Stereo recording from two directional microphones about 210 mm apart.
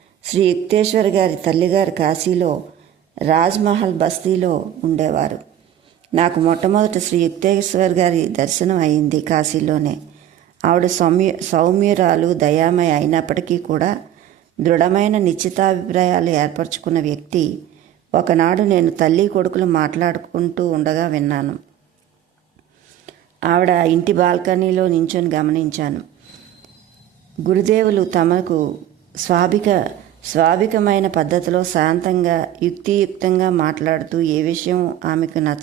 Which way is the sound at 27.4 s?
40° right (ahead or behind).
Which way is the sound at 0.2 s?
30° right (ahead or behind).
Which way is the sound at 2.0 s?
30° right (ahead or behind).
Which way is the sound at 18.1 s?
35° right (ahead or behind).